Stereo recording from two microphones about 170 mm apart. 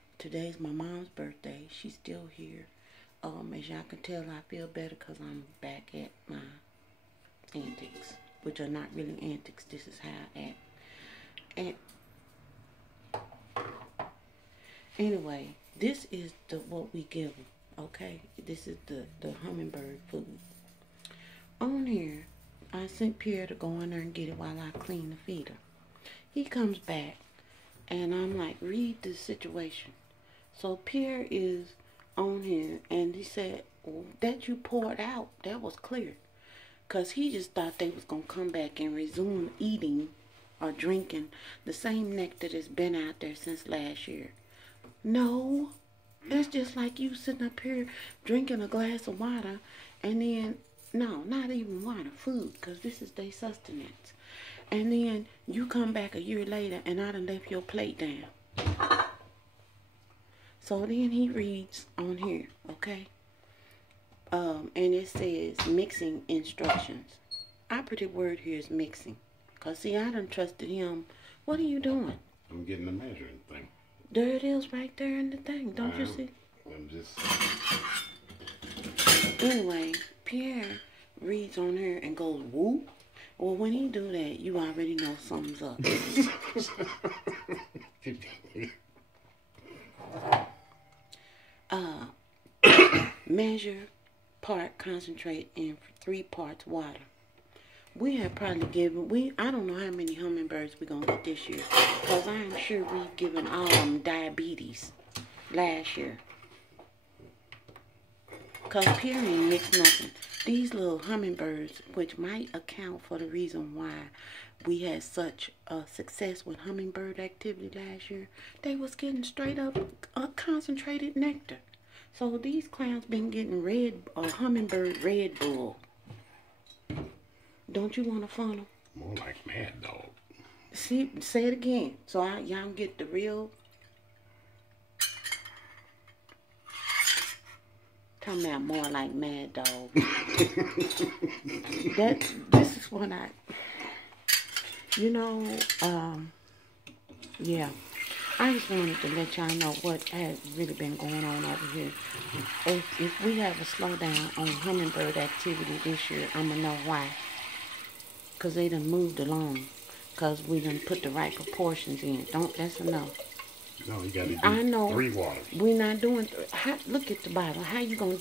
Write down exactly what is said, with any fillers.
Today's my mom's birthday. She's still here. Um, as y'all can tell, I feel better because I'm back at my antics, which are not really antics. This is how I act. And anyway, this is the what we give them. Okay, this is the the hummingbird food. On here, I sent Pierre to go in there and get it while I clean the feeder. He comes back, and I'm like, read the situation. So Pierre is on here, and he said, well, that you poured out, that was clear. Because he just thought they was going to come back and resume eating or drinking the same nectar that's been out there since last year. No, that's just like you sitting up here drinking a glass of water, and then, no, not even water, food, because this is their sustenance. And then you come back a year later, and I done left your plate down. So then he reads on here, okay? Um, and it says mixing instructions. Operative word here is mixing. Because, see, I done trusted him. What are you doing? I'm getting the measuring thing. There it is right there in the thing. Don't you see? I'm just... Anyway, Pierre reads on here and goes, whoop. Well, when he do that, you already know something's up. uh, measure, part, concentrate, in three parts water. We have probably given, we I don't know how many hummingbirds we're going to get this year. Because I am sure we've given all of them diabetes last year. Because Pierre ain't mixed nothing. These little hummingbirds, which might account for the reason why we had such a success with hummingbird activity last year, they was getting straight up uh, concentrated nectar. So these clowns been getting red, uh, hummingbird Red Bull. Don't you want to funnel? More like Mad Dog. See, say it again, so I y'all get the real. Talking about more like Mad Dog. that this is what I, you know, um, yeah. I just wanted to let y'all know what has really been going on over here. If, if we have a slowdown on hummingbird activity this year, I'ma know why. Cause they done moved along. Cause we done put the right proportions in. Don't that's enough. No, you gotta do I know, three waters. We're not doing, th how, look at the bottle. How you gonna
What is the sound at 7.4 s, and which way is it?
Speech, 5° right (ahead or behind).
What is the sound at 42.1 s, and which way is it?
Speech, centre (ahead or behind).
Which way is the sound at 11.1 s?
Centre (ahead or behind).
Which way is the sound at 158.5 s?
5° left (ahead or behind).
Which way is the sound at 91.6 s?
Centre (ahead or behind).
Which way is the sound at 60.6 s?
5° right (ahead or behind).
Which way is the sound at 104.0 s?
Centre (ahead or behind).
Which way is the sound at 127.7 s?
5° left (ahead or behind).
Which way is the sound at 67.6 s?
Centre (ahead or behind).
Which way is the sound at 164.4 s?
10° left (ahead or behind).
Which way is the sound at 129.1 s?
5° left (ahead or behind).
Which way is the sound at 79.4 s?
Centre (ahead or behind).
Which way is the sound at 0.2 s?
Centre (ahead or behind).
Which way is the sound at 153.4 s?
5° left (ahead or behind).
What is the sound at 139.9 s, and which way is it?
Cutlery, 10° left (ahead or behind).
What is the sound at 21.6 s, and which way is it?
Speech, centre (ahead or behind).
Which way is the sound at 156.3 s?
10° left (ahead or behind).